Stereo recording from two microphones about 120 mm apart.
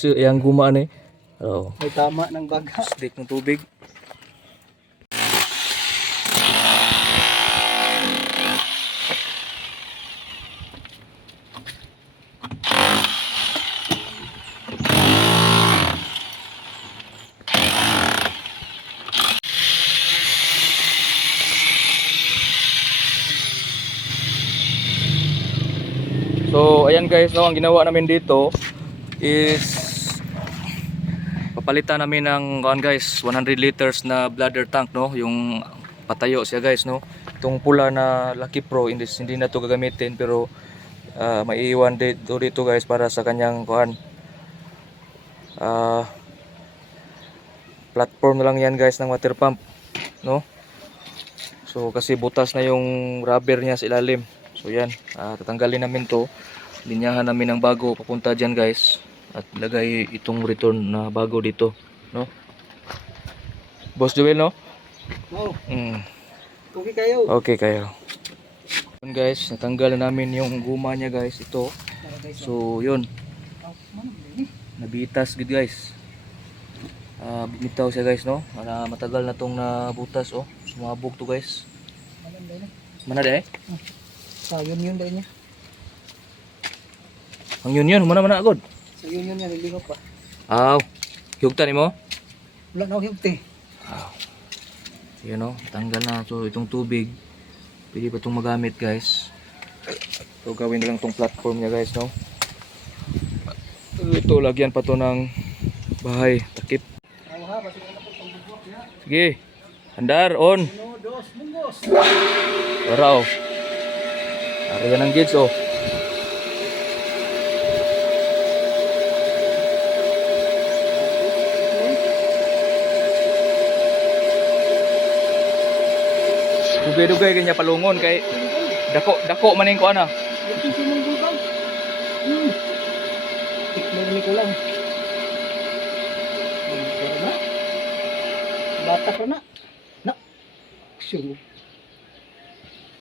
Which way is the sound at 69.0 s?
5° right (ahead or behind).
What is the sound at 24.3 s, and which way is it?
Vehicle, 60° right (ahead or behind).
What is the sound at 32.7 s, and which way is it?
Speech, 5° right (ahead or behind).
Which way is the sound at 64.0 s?
25° right (ahead or behind).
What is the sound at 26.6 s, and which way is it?
Speech, 15° right (ahead or behind).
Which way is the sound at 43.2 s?
35° left (ahead or behind).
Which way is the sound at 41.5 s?
15° right (ahead or behind).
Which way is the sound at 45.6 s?
30° left (ahead or behind).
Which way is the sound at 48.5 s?
20° right (ahead or behind).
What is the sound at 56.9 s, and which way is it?
Speech, 5° right (ahead or behind).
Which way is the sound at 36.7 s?
10° right (ahead or behind).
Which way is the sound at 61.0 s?
10° left (ahead or behind).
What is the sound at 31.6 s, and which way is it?
Speech, 20° right (ahead or behind).